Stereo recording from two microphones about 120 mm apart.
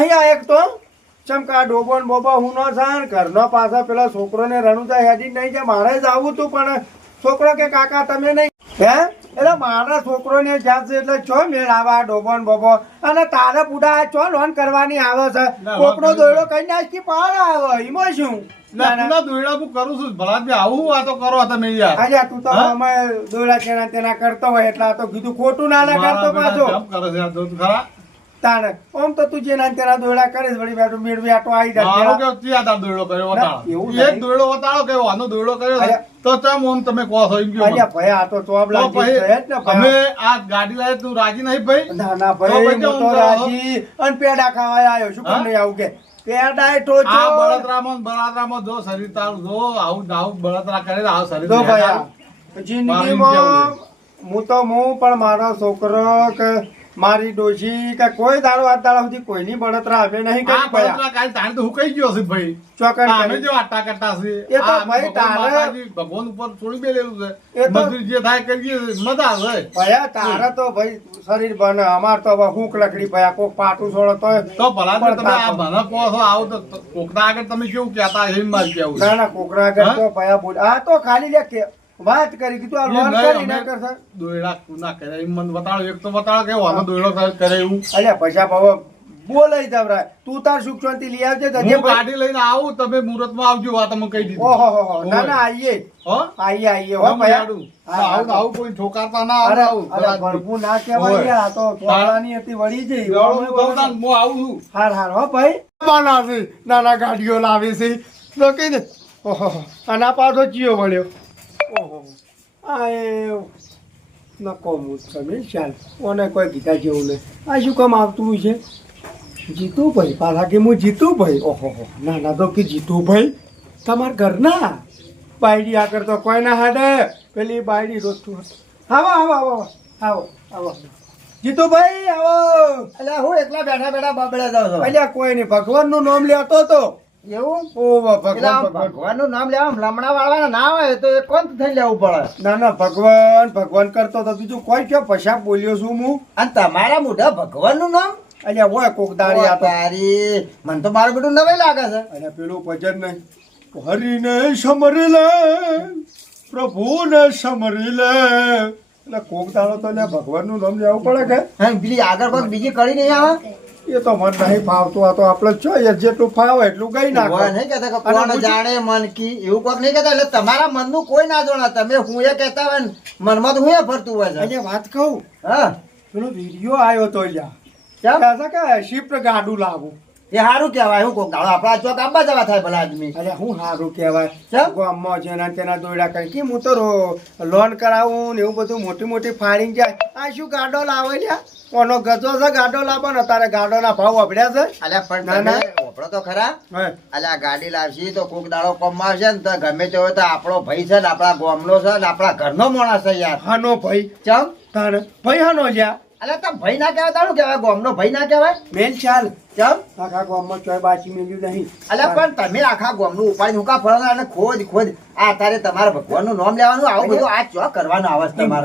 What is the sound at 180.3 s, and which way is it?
Speech, 15° left (ahead or behind).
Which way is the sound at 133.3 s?
15° left (ahead or behind).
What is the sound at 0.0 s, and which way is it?
Speech, 25° right (ahead or behind).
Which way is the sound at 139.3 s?
10° left (ahead or behind).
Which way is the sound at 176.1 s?
20° right (ahead or behind).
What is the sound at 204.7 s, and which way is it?
Speech, 20° right (ahead or behind).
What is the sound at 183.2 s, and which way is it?
Speech, 25° right (ahead or behind).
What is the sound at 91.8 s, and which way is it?
Speech, 15° left (ahead or behind).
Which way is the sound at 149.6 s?
15° left (ahead or behind).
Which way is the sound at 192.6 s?
25° right (ahead or behind).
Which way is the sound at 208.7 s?
20° right (ahead or behind).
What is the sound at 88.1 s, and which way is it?
A man's voice, 25° right (ahead or behind).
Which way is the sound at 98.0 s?
20° left (ahead or behind).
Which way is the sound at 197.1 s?
20° left (ahead or behind).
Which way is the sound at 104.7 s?
5° right (ahead or behind).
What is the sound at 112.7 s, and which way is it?
Speech, 5° right (ahead or behind).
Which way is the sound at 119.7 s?
10° right (ahead or behind).